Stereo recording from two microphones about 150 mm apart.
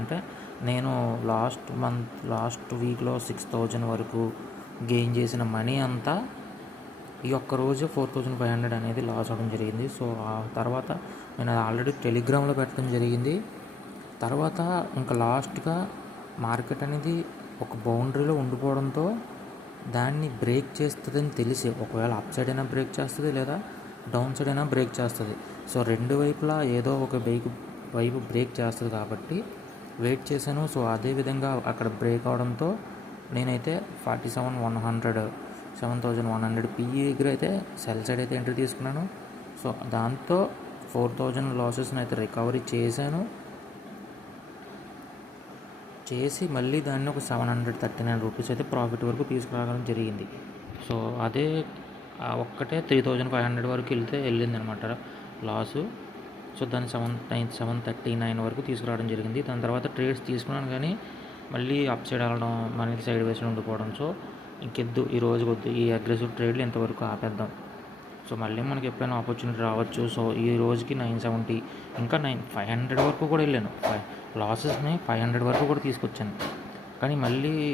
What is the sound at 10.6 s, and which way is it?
A man's voice, 15° left (ahead or behind).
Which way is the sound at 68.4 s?
5° left (ahead or behind).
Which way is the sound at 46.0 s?
20° left (ahead or behind).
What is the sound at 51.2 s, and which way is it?
Speech, 5° left (ahead or behind).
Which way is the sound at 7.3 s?
20° left (ahead or behind).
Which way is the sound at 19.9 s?
25° left (ahead or behind).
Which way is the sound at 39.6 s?
20° left (ahead or behind).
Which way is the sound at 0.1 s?
15° left (ahead or behind).